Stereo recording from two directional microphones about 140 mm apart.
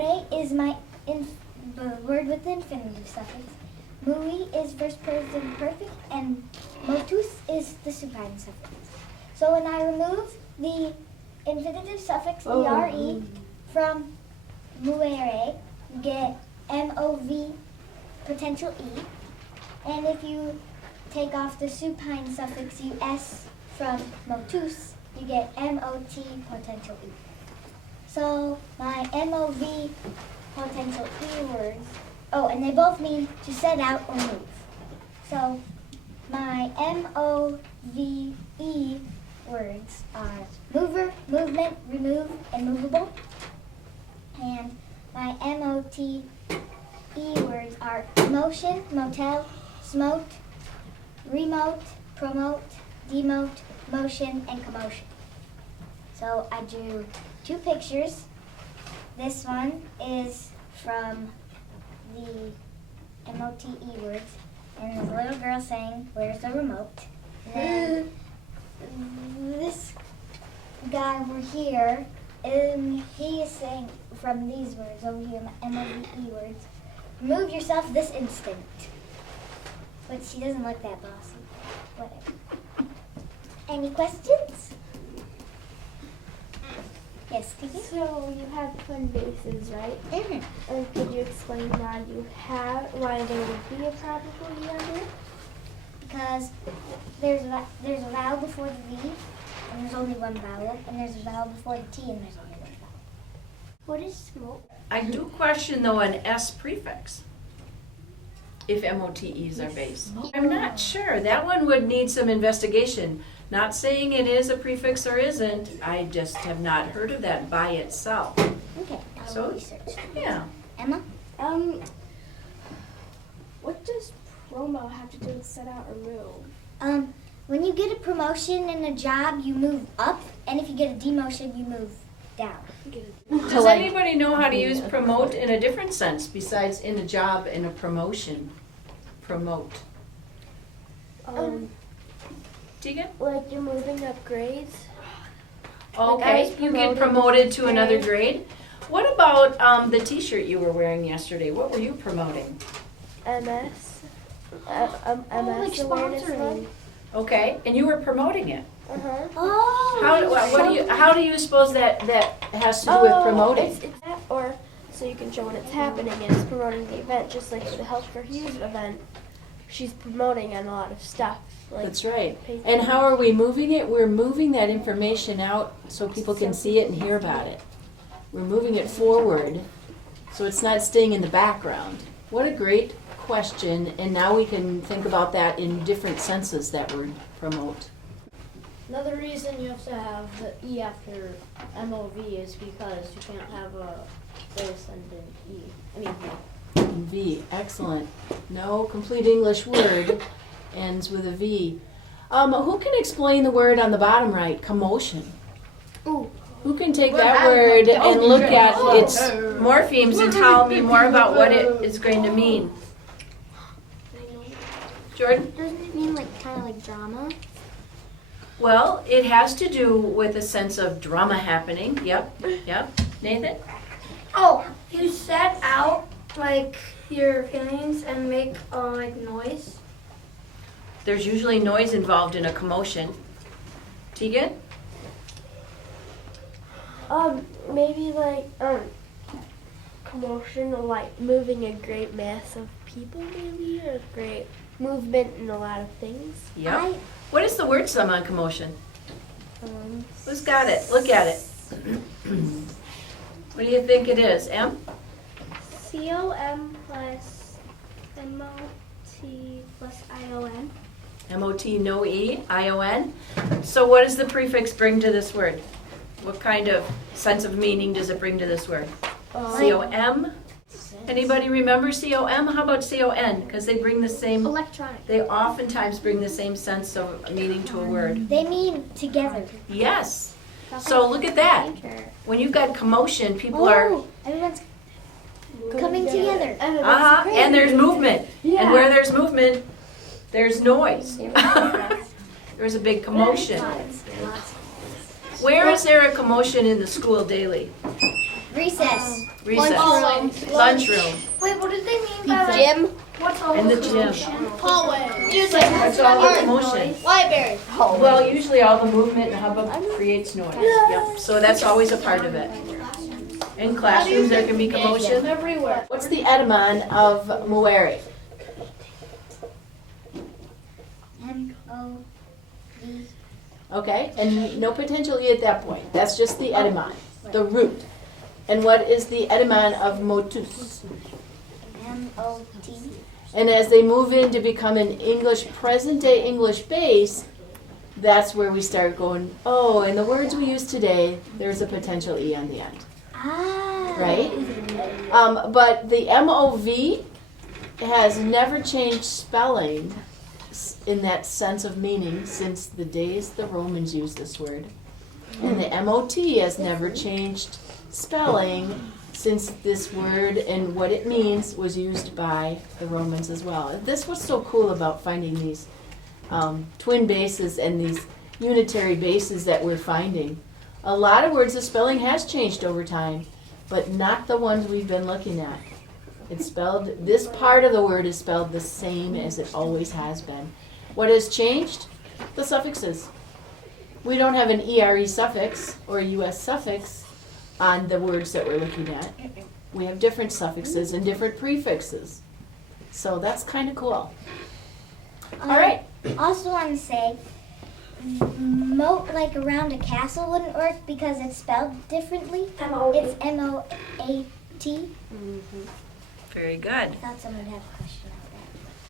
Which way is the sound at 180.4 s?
30° left (ahead or behind).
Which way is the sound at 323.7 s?
30° left (ahead or behind).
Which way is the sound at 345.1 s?
25° left (ahead or behind).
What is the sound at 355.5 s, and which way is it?
A woman's voice, 30° left (ahead or behind).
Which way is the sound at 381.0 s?
25° left (ahead or behind).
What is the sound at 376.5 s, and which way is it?
A woman's voice, 30° left (ahead or behind).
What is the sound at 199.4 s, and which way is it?
A woman's voice, 25° left (ahead or behind).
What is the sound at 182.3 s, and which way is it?
A woman's voice, 30° left (ahead or behind).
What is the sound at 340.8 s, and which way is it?
A woman's voice, 25° left (ahead or behind).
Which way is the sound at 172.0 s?
30° left (ahead or behind).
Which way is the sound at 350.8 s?
25° left (ahead or behind).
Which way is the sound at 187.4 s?
35° left (ahead or behind).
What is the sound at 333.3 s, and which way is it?
A woman's voice, 25° left (ahead or behind).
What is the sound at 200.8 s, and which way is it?
A woman's voice, 30° left (ahead or behind).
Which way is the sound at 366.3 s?
30° left (ahead or behind).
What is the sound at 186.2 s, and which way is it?
Speech, centre (ahead or behind).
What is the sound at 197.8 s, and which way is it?
A woman's voice, 30° left (ahead or behind).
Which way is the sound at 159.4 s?
Centre (ahead or behind).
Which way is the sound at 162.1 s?
25° left (ahead or behind).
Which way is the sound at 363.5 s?
30° left (ahead or behind).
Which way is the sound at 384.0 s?
30° left (ahead or behind).